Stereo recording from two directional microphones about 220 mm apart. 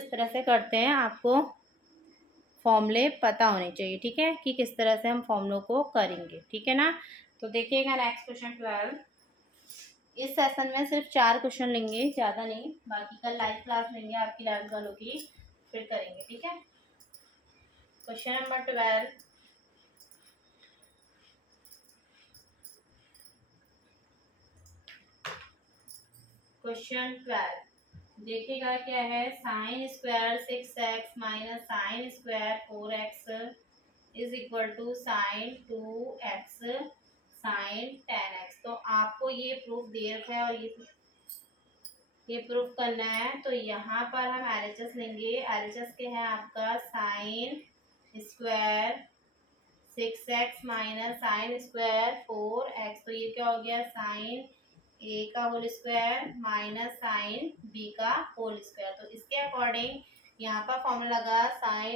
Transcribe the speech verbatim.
इस तरह से करते हैं, आपको फॉर्मूले पता होने चाहिए, ठीक है, कि किस तरह से हम फॉर्मूलों को करेंगे, ठीक है ना। तो देखिएगा नेक्स्ट क्वेश्चन ट्वेल्व। इस सेशन में सिर्फ चार क्वेश्चन लेंगे, ज़्यादा नहीं, बाकी कल लाइव क्लास लेंगे आपकी लाइव वालों की, फिर करेंगे, ठीक है। Question number twelve, question twelve देखिएगा क्या है। Sine square six x minus sine square four x is equal to sign to x sign ten x. तो आपको ये प्रूफ दे रखा है और ये ये प्रूफ करना है। तो यहाँ पर हम एल एच एस लेंगे। एल एच एस के हैं आपका sine square six x minus sine square four x. तो ये क्या हो गया, साइन ए का whole square minus sine B का होल स्क्वायर। तो इसके अकॉर्डिंग यहाँ पर फॉर्मूला लगा साइन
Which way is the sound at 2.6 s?
10° right (ahead or behind).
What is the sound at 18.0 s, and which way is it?
A woman's voice, 25° right (ahead or behind).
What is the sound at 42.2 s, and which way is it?
A woman's voice, 20° right (ahead or behind).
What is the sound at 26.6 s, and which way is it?
A woman's voice, 20° right (ahead or behind).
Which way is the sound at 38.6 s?
25° right (ahead or behind).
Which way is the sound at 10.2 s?
15° right (ahead or behind).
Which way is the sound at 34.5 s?
25° right (ahead or behind).